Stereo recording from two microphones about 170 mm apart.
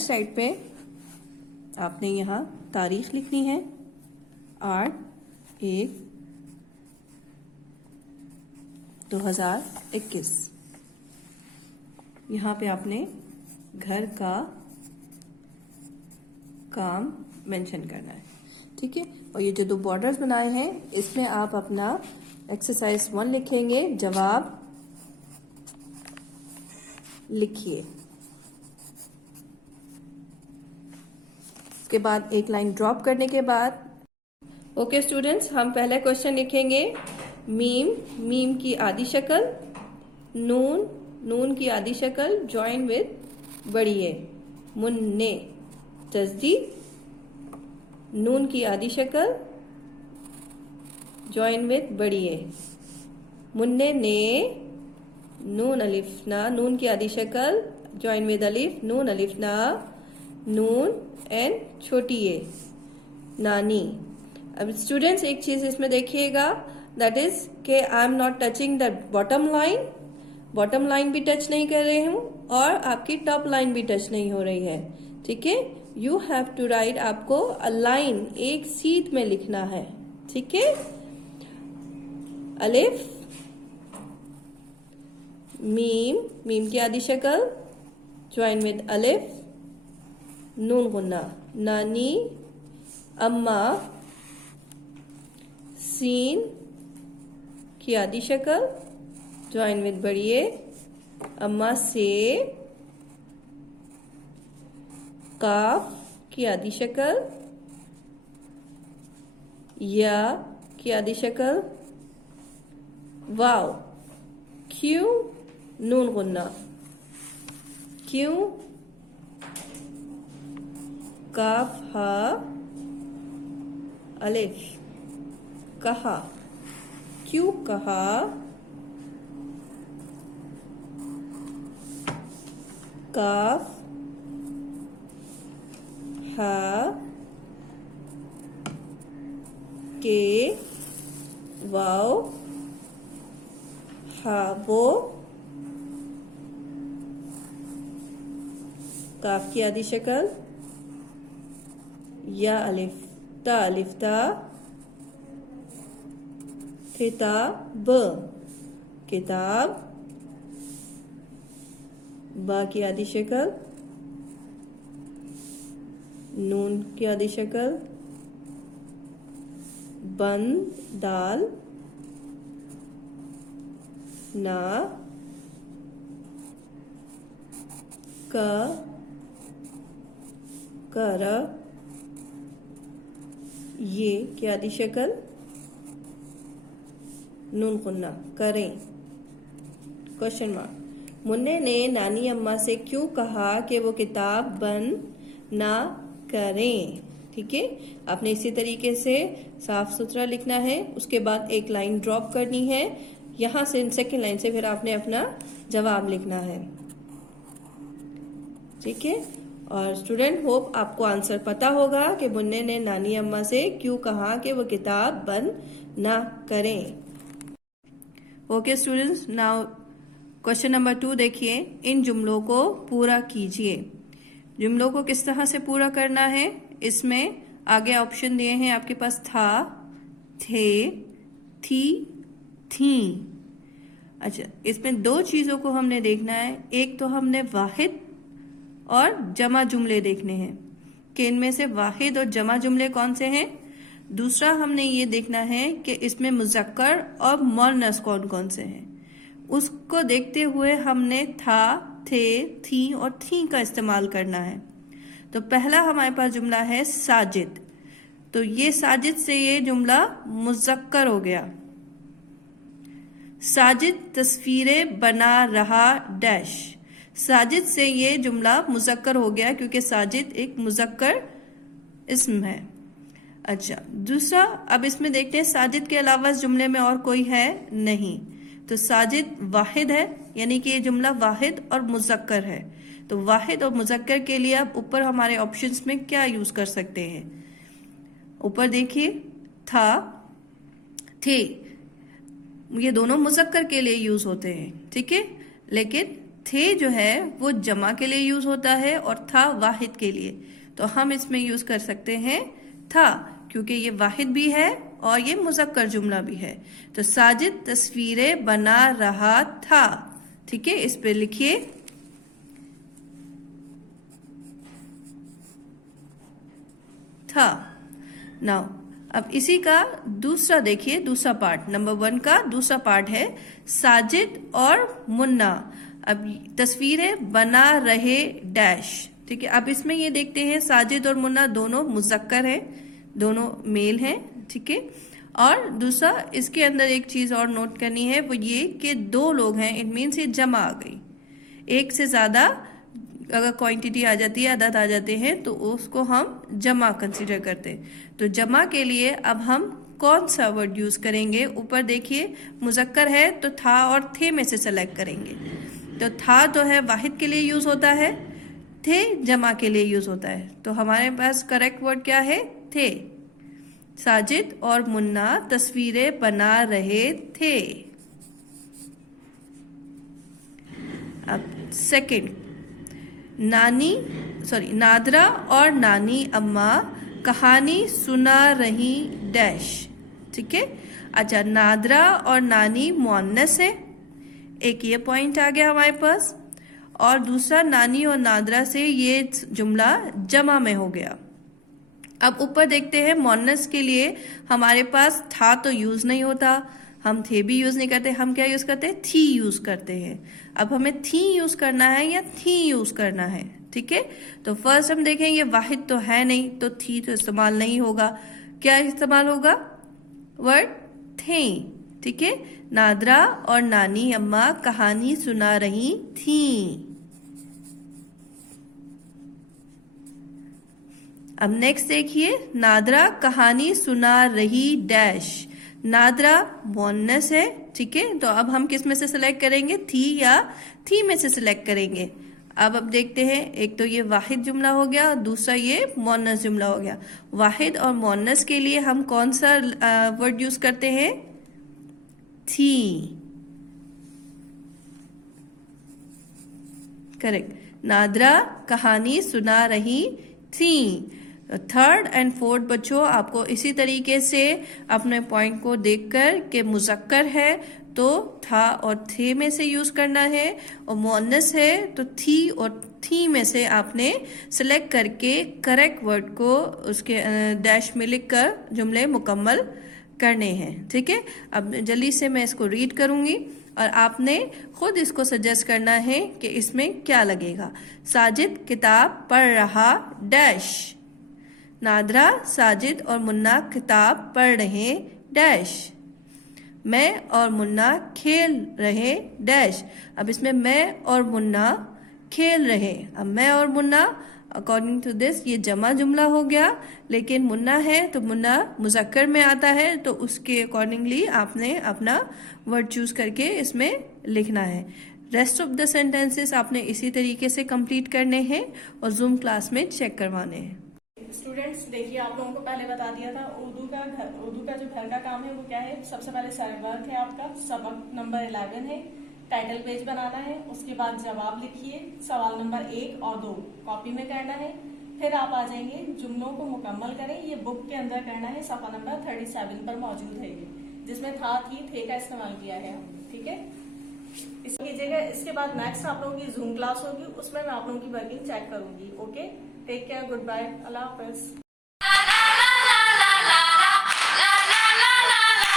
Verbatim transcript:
Side पे आपने यहाँ तारीख लिखनी है, आठ एक दो हजार इक्कीस। यहाँ पे आपने घर का काम मेंशन करना है, ठीक है। और ये जो दो बॉर्डर्स बनाए हैं इसमें आप अपना एक्सरसाइज वन लिखेंगे, जवाब लिखिए। उसके बाद एक लाइन ड्रॉप करने के बाद ओके स्टूडेंट्स, हम पहले क्वेश्चन लिखेंगे मीम, मीम की आधी शक्ल, नून, नून की आधी शक्ल ज्वाइन विद बड़ी ए, मुन्ने, तस्दीद, नून की आधी शक्ल ज्वाइन विद बड़ी ए, मुन्ने ने, नून अलिफ ना, नून की आधी शक्ल ज्वाइन विद अलिफ, नून अलिफ ना, नून एंड छोटी ए, नानी। अब स्टूडेंट्स एक चीज इसमें देखिएगा, दैट इज के I am not touching the bottom line, bottom line भी टच नहीं कर रही हूं और आपकी टॉप लाइन भी टच नहीं हो रही है, ठीक है। यू हैव टू राइट, आपको अ लाइन एक सीध में लिखना है, ठीक है। अलिफ, मीम, मीम की आधी शक्ल ज्वाइन विद अलिफ, नून गुन्ना, नानी, अम्मा, सीन की आधी शक्ल ज्वाइन विद बड़ी ए, अम्मा से, काफ की आधी शक्ल, या की आधी शक्ल, वाव, क्यों, नून गुन्ना, क्यों, काफ हा अलिफ, कहा, क्यों कहा, काफ हा के, वाव हा वो, काफ की आधी शक्ल, या अलिफ, ता अलिफ ता, किताब, किताब, बा की आधी शक्ल, नून की आधी शक्ल, बन, दाल, ना, क, कर, ये की आधी शक्ल, नून गुन्ना, करें, क्वेश्चन मार्क। मुन्ने ने नानी अम्मा से क्यों कहा कि वो किताब बंद ना करें, ठीक है। आपने इसी तरीके से साफ सुथरा लिखना है। उसके बाद एक लाइन ड्रॉप करनी है, यहाँ से सेकेंड लाइन से फिर आपने अपना जवाब लिखना है, ठीक है। और स्टूडेंट होप आपको आंसर पता होगा कि मुन्ने ने नानी अम्मा से क्यों कहा कि वो किताब बंद ना करें। Okay students, now question number two देखिए। इन जुमलों को पूरा कीजिए। जुमलों को किस तरह से पूरा करना है, इसमें आगे ऑप्शन दिए हैं आपके पास, था, थे, थी, थी। अच्छा, इसमें दो चीजों को हमने देखना है। एक तो हमने वाहिद और जमा जुमले देखने हैं कि इनमें से वाहिद और जमा जुमले कौन से हैं। दूसरा हमने ये देखना है कि इसमें मुज़क्कर और मुअन्नस कौन कौन से हैं। उसको देखते हुए हमने था, थे, थी और थी का इस्तेमाल करना है। तो पहला हमारे पास जुमला है साजिद, तो ये साजिद से ये जुमला मुज़क्कर हो गया। साजिद तस्वीरें बना रहा डैश, साजिद से ये जुमला मुज़क्कर हो गया क्योंकि साजिद एक मुज़क्कर इस्म है। अच्छा, दूसरा, अब इसमें देखते हैं साजिद के अलावा इस जुमले में और कोई है नहीं, तो साजिद वाहिद है, यानी कि ये जुमला वाहिद और मुज़क्कर है। तो वाहिद और मुज़क्कर के लिए आप ऊपर हमारे ऑप्शंस में क्या यूज कर सकते हैं। ऊपर देखिए, था, थे, ये दोनों मुज़क्कर के लिए यूज होते हैं, ठीक है। लेकिन थे जो है वो जमा के लिए यूज होता है और था वाहिद के लिए। तो हम इसमें यूज कर सकते हैं था, क्योंकि ये वाहिद भी है और ये मुज़क्कर जुमला भी है। तो साजिद तस्वीरें बना रहा था, ठीक है। इस पे लिखिए था। नाउ अब इसी का दूसरा देखिए, दूसरा पार्ट, नंबर वन का दूसरा पार्ट है साजिद और मुन्ना। अब तस्वीरें बना रहे डैश, ठीक है। अब इसमें ये देखते हैं साजिद और मुन्ना दोनों मुज़क्कर हैं, दोनों मेल हैं, ठीक है। और दूसरा इसके अंदर एक चीज और नोट करनी है, वो ये कि दो लोग हैं, इट मीन्स ये जमा आ गई। एक से ज्यादा अगर क्वांटिटी आ जाती है, अदद आ जाते हैं, तो उसको हम जमा कंसीडर करते हैं। तो जमा के लिए अब हम कौन सा वर्ड यूज करेंगे? ऊपर देखिए मुज़क्कर है तो था और थे में से सेलेक्ट करेंगे। तो था तो है वाहिद के लिए यूज होता है, थे जमा के लिए यूज होता है। तो हमारे पास करेक्ट वर्ड क्या है? थे। साजिद और मुन्ना तस्वीरें बना रहे थे। अब सेकंड, नानी सॉरी नादरा और नानी अम्मा कहानी सुना रही डैश, ठीक है। अच्छा, नादरा और नानी मुअन्नस है, एक ये पॉइंट आ गया हमारे पास। और दूसरा नानी और नादरा से ये जुमला जमा में हो गया। अब ऊपर देखते हैं मुअन्नस के लिए हमारे पास था तो यूज नहीं होता, हम थे भी यूज नहीं करते, हम क्या यूज करते हैं? थी यूज करते हैं। अब हमें थी यूज करना है या थी यूज करना है, ठीक है। तो फर्स्ट हम देखें, ये वाहिद तो है नहीं तो थी तो इस्तेमाल नहीं होगा। क्या इस्तेमाल होगा? वर्ड थे, ठीक है। नादरा और नानी अम्मा कहानी सुना रही थी। अब नेक्स्ट देखिए, नादरा कहानी सुना रही डैश। नादरा मुअन्नस है, ठीक है। तो अब हम किस में से सिलेक्ट करेंगे? थी या थी में से सिलेक्ट करेंगे। अब अब देखते हैं, एक तो ये वाहिद जुमला हो गया, दूसरा ये मुअन्नस जुमला हो गया। वाहिद और मुअन्नस के लिए हम कौन सा वर्ड यूज करते हैं? थी, करेक्ट। नादरा कहानी सुना रही थी। थर्ड एंड फोर्थ बच्चों, आपको इसी तरीके से अपने पॉइंट को देखकर कि मुज़क्कर है तो था और थे में से यूज करना है, और मुअन्नस है तो थी और थी में से आपने सिलेक्ट करके करेक्ट वर्ड को उसके डैश में लिखकर जुमले मुकम्मल करने हैं, ठीक है। अब जल्दी से मैं इसको रीड करूंगी और आपने खुद इसको सजेस्ट करना है कि इसमें क्या लगेगा। साजिद किताब पढ़ रहा डैश। नादरा, साजिद और मुन्ना किताब पढ़ रहे डैश। मैं और मुन्ना खेल रहे डैश। अब इसमें मैं और मुन्ना खेल रहे, अब मैं और मुन्ना अकॉर्डिंग टू दिस ये जमा जुमला हो गया, लेकिन मुन्ना है तो मुन्ना मुज़क्कर में आता है, तो उसके अकॉर्डिंगली आपने अपना वर्ड चूज करके इसमें लिखना है। रेस्ट ऑफ द सेंटेंसेस आपने इसी तरीके से कंप्लीट करने हैं और जूम क्लास में चेक करवाने हैं। स्टूडेंट्स देखिए, आप लोगों को पहले बता दिया था उर्दू का घर उर्दू का जो घर का काम है वो क्या है। सबसे पहले सर्वर्क है, आपका सबक नंबर इलेवन है, टाइटल पेज बनाना है। उसके बाद जवाब लिखिए, सवाल नंबर एक और दो कॉपी में करना है। फिर आप आ जाएंगे जुमलों को मुकम्मल करें, ये बुक के अंदर करना है, सफा नंबर थर्टी सेवन पर मौजूद है ये, जिसमें था थी थे का इस्तेमाल किया है हम, ठीक है। इस कीजिएगा। इसके बाद नेक्स्ट आप लोगों की जूम क्लास होगी, उसमें मैं आप लोगों की वर्किंग चेक करूंगी। Okay, take care, good bye, अल्लाह हाफिज।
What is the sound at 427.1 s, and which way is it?
A woman's voice, 45° left (ahead or behind).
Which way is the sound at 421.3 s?
45° left (ahead or behind).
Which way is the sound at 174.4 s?
40° left (ahead or behind).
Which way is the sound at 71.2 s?
30° left (ahead or behind).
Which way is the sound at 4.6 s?
35° left (ahead or behind).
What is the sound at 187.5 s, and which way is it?
A woman's voice, 40° left (ahead or behind).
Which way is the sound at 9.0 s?
30° left (ahead or behind).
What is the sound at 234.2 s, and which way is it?
A woman's voice, 40° left (ahead or behind).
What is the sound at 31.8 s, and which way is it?
A woman's voice, 20° left (ahead or behind).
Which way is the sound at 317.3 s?
50° left (ahead or behind).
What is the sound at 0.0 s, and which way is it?
A woman's voice, 30° left (ahead or behind).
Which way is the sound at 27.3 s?
25° left (ahead or behind).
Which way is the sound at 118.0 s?
35° left (ahead or behind).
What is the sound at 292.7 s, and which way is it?
A woman's voice, 45° left (ahead or behind).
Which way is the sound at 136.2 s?
35° left (ahead or behind).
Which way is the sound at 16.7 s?
35° left (ahead or behind).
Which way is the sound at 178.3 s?
40° left (ahead or behind).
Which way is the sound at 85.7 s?
30° left (ahead or behind).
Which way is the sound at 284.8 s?
40° left (ahead or behind).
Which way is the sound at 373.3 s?
50° left (ahead or behind).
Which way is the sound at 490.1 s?
40° left (ahead or behind).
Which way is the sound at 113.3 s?
30° left (ahead or behind).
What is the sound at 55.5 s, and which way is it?
A woman's voice, 30° left (ahead or behind).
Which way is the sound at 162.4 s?
35° left (ahead or behind).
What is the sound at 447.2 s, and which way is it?
A woman's voice, 40° left (ahead or behind).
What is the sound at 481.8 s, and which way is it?
A woman's voice, 45° left (ahead or behind).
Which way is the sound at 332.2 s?
50° left (ahead or behind).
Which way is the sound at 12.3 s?
35° left (ahead or behind).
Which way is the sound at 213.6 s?
40° left (ahead or behind).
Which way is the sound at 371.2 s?
45° left (ahead or behind).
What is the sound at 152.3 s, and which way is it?
Speech, 35° left (ahead or behind).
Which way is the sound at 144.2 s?
35° left (ahead or behind).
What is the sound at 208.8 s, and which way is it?
A woman's voice, 40° left (ahead or behind).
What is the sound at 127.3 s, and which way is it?
A woman's voice, 35° left (ahead or behind).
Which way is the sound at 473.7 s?
45° left (ahead or behind).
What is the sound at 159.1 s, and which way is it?
Speech, 40° left (ahead or behind).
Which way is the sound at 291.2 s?
50° left (ahead or behind).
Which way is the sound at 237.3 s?
40° left (ahead or behind).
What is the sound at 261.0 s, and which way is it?
A woman's voice, 45° left (ahead or behind).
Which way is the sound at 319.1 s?
45° left (ahead or behind).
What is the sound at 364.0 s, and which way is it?
A woman's voice, 50° left (ahead or behind).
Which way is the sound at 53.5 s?
30° left (ahead or behind).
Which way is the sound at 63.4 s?
30° left (ahead or behind).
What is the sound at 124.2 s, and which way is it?
A woman's voice, 35° left (ahead or behind).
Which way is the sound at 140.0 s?
40° left (ahead or behind).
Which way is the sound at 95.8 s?
30° left (ahead or behind).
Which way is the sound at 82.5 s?
30° left (ahead or behind).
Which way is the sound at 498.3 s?
45° left (ahead or behind).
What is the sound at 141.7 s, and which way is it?
A woman's voice, 35° left (ahead or behind).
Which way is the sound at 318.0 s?
45° left (ahead or behind).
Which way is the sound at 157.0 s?
35° left (ahead or behind).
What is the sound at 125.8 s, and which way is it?
A woman's voice, 35° left (ahead or behind).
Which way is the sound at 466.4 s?
30° left (ahead or behind).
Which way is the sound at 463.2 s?
40° left (ahead or behind).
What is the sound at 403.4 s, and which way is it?
A woman's voice, 50° left (ahead or behind).